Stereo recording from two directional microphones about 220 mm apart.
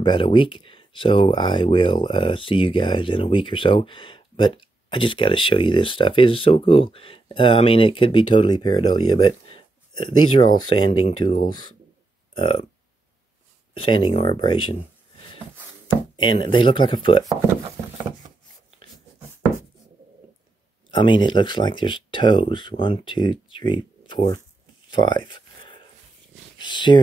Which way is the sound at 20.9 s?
20° left (ahead or behind).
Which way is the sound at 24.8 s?
20° left (ahead or behind).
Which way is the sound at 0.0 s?
20° left (ahead or behind).